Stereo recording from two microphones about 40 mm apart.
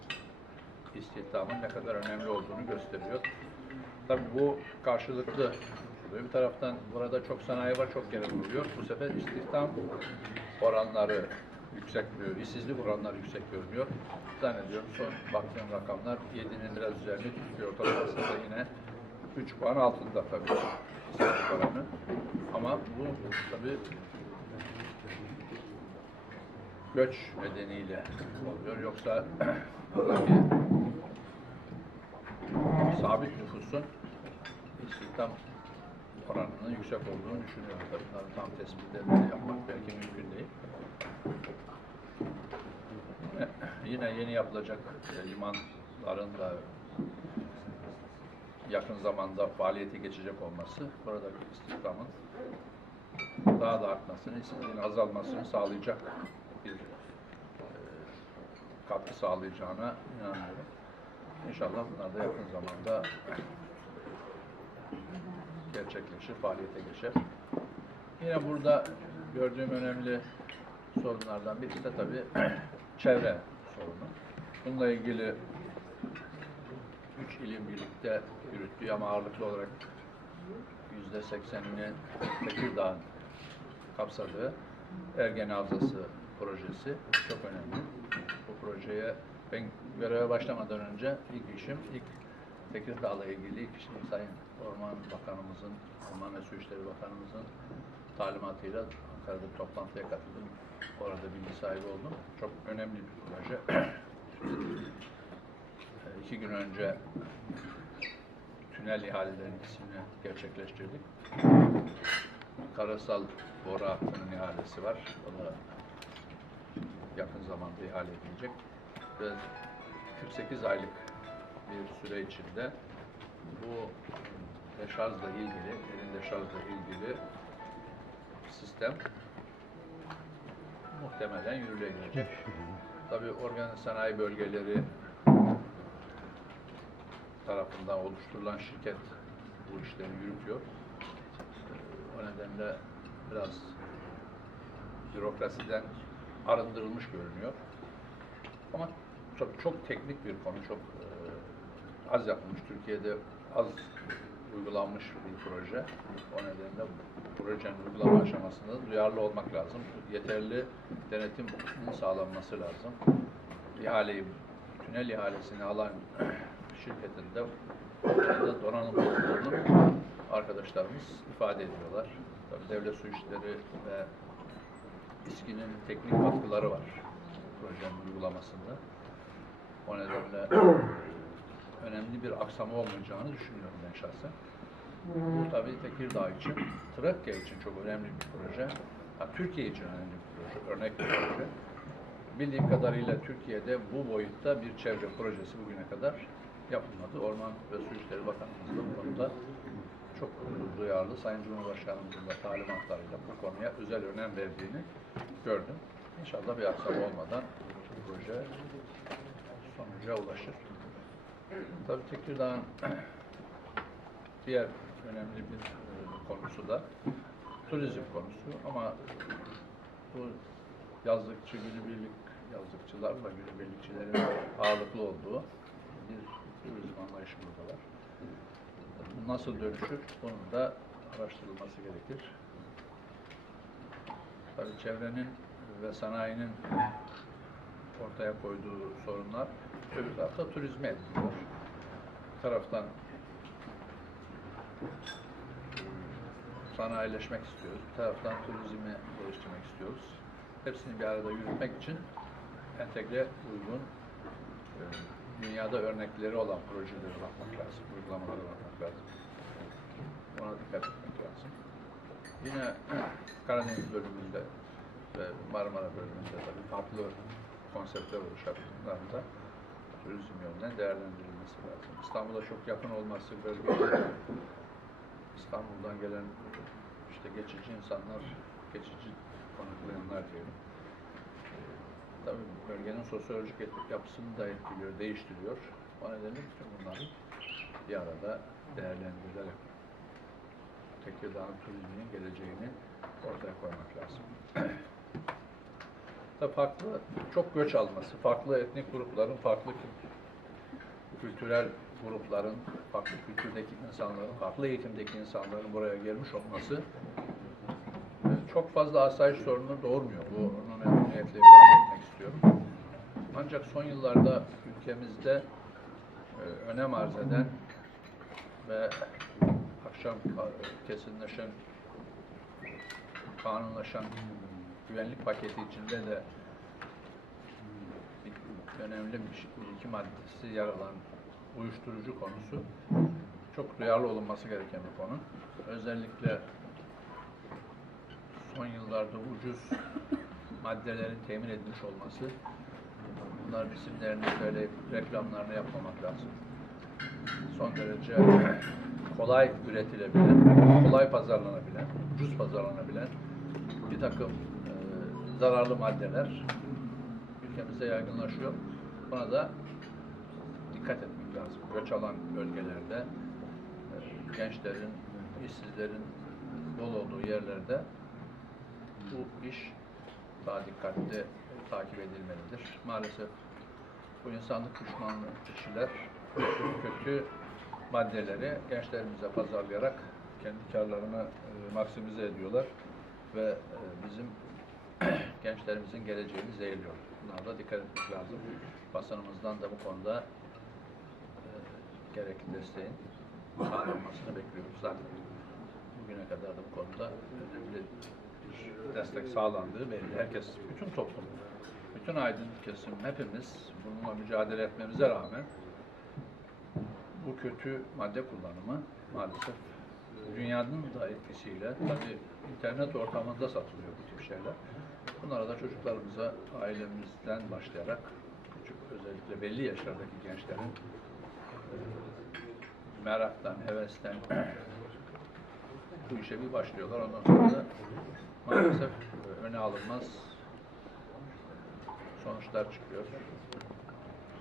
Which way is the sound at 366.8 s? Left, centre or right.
Centre.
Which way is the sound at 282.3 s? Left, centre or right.
Centre.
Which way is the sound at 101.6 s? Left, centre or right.
Centre.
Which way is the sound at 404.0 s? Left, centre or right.
Centre.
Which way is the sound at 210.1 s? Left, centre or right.
Centre.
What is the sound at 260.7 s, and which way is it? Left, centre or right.
A man's voice, centre.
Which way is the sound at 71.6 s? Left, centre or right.
Centre.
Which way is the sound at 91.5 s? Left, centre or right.
Centre.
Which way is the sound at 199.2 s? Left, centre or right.
Centre.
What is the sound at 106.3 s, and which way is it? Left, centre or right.
Speech, centre.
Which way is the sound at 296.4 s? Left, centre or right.
Centre.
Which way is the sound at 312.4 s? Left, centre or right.
Centre.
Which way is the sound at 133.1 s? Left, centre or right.
Centre.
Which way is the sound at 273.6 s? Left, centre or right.
Right.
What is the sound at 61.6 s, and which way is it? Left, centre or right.
A man's voice, centre.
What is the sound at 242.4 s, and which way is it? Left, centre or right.
Speech, centre.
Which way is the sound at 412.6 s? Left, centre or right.
Centre.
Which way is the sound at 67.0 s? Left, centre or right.
Centre.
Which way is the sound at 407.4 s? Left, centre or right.
Centre.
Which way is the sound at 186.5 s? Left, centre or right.
Right.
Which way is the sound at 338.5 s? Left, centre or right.
Centre.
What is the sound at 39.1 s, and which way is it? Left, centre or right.
Speech, left.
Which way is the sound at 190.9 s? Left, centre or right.
Left.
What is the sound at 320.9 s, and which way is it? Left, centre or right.
A man's voice, centre.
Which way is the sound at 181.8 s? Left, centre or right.
Centre.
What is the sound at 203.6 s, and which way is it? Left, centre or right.
Speech, centre.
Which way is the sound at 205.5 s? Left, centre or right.
Centre.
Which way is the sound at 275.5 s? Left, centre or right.
Centre.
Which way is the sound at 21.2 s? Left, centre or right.
Left.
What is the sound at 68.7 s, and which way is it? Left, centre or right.
Speech, centre.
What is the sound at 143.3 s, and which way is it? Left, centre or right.
Speech, centre.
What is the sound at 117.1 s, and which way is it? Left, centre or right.
Speech, centre.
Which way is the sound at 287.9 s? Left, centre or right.
Centre.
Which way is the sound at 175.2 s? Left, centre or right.
Centre.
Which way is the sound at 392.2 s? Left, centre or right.
Centre.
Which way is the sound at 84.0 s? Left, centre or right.
Centre.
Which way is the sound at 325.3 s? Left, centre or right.
Centre.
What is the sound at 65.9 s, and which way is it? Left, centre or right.
Speech, centre.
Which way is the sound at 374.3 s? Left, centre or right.
Centre.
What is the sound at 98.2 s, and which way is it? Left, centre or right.
Speech, centre.